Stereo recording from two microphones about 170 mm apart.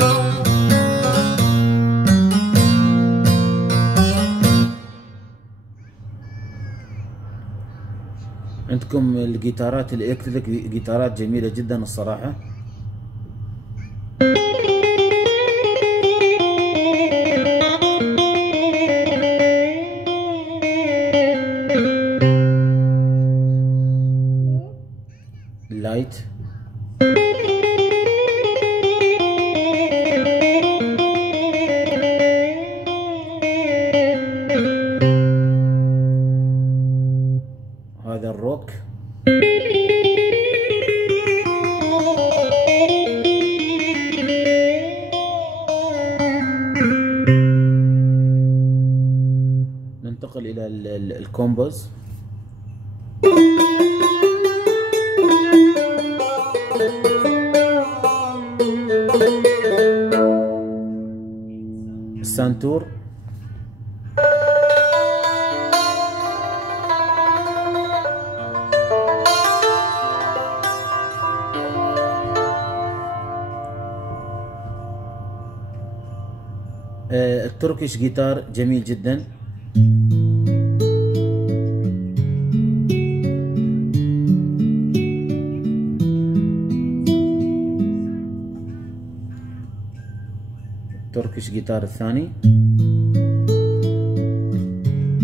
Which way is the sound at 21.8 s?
50° right (ahead or behind).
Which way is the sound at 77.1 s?
15° right (ahead or behind).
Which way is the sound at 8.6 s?
20° right (ahead or behind).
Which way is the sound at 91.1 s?
20° right (ahead or behind).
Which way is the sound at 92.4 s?
45° right (ahead or behind).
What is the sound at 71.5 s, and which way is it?
Music, 45° right (ahead or behind).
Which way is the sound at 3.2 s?
50° right (ahead or behind).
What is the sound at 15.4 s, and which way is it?
Music, 50° right (ahead or behind).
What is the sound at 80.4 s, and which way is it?
Music, 55° right (ahead or behind).